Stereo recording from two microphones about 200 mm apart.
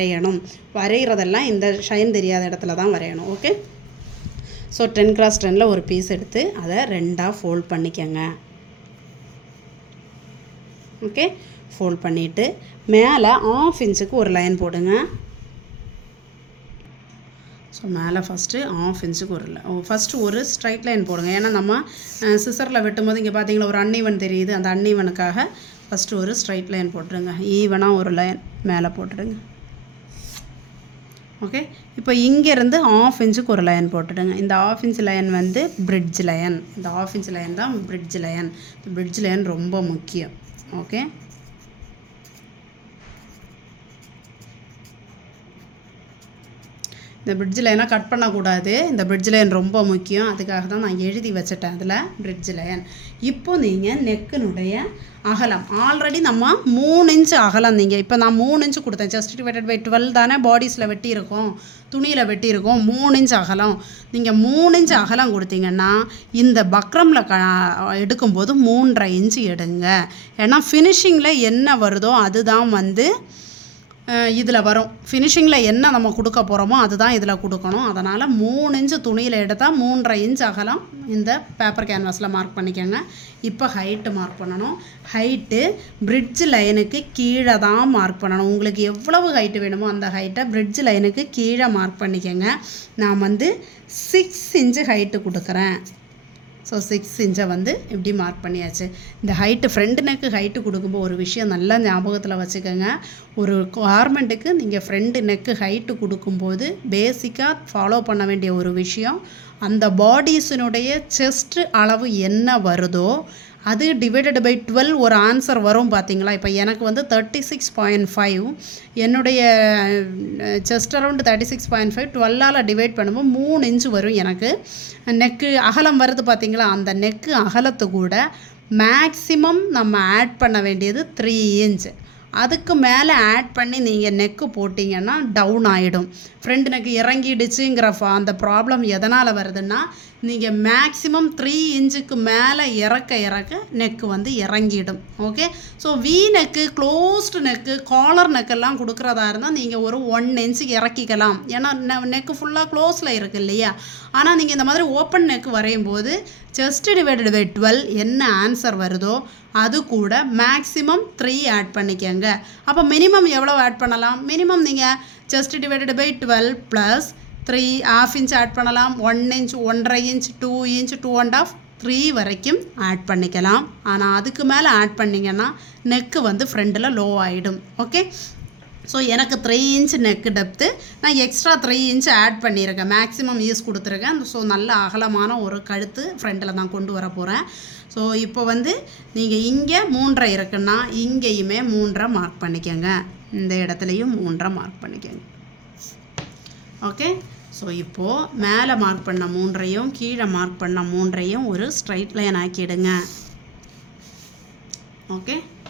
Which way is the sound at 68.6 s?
70° right (ahead or behind).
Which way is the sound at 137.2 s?
55° right (ahead or behind).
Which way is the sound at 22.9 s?
60° right (ahead or behind).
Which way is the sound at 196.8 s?
75° right (ahead or behind).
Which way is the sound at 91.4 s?
60° right (ahead or behind).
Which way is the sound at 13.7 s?
40° right (ahead or behind).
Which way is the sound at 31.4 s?
60° right (ahead or behind).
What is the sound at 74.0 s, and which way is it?
A woman's voice, 65° right (ahead or behind).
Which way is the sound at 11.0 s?
45° right (ahead or behind).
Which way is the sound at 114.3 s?
55° right (ahead or behind).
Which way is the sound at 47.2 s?
55° right (ahead or behind).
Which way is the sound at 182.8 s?
75° right (ahead or behind).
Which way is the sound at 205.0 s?
75° right (ahead or behind).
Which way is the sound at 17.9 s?
65° right (ahead or behind).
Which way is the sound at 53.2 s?
55° right (ahead or behind).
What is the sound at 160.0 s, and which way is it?
A woman's voice, 70° right (ahead or behind).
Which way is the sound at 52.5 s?
65° right (ahead or behind).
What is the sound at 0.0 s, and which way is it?
A woman's voice, 45° right (ahead or behind).